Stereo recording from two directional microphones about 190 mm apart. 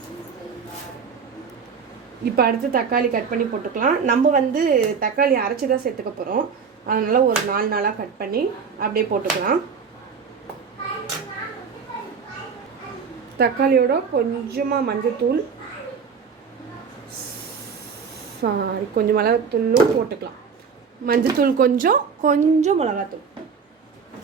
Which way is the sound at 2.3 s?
50° right (ahead or behind).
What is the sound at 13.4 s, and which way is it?
A woman's voice, 55° right (ahead or behind).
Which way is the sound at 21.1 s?
50° right (ahead or behind).